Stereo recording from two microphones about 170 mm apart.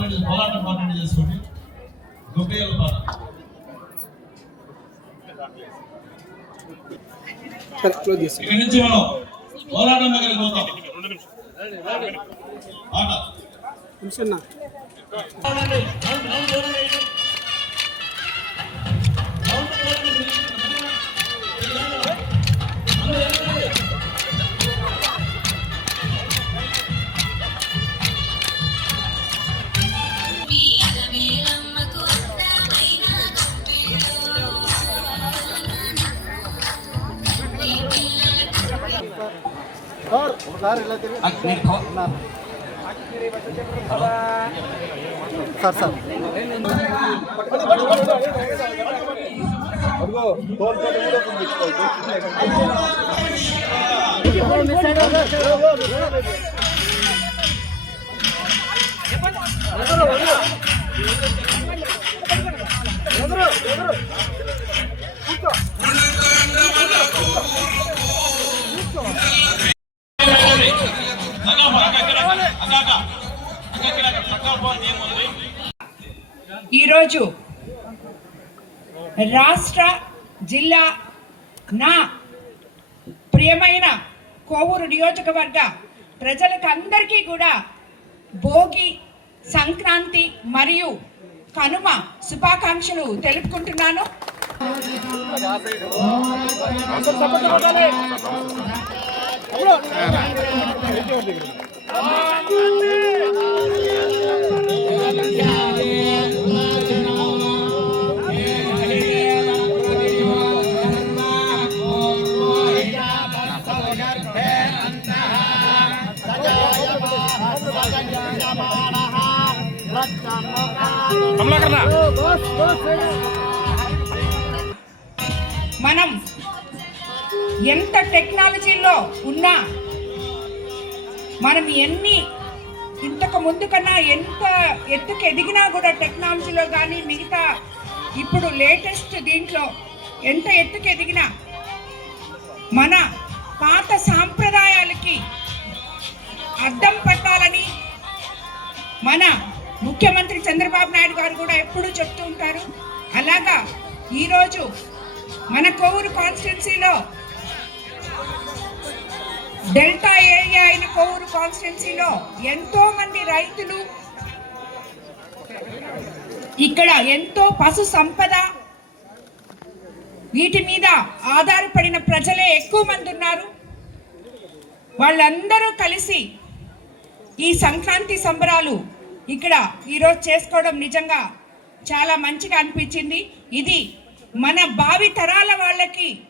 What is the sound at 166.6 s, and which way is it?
A woman's voice, 60° left (ahead or behind).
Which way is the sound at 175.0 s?
65° left (ahead or behind).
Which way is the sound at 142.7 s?
55° left (ahead or behind).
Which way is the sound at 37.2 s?
10° right (ahead or behind).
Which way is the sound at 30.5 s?
5° left (ahead or behind).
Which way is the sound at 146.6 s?
55° left (ahead or behind).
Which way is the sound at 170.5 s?
65° left (ahead or behind).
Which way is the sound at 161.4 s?
60° left (ahead or behind).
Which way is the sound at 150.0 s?
60° left (ahead or behind).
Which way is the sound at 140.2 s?
60° left (ahead or behind).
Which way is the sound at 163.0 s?
60° left (ahead or behind).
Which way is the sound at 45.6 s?
25° right (ahead or behind).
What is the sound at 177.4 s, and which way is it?
A woman's voice, 65° left (ahead or behind).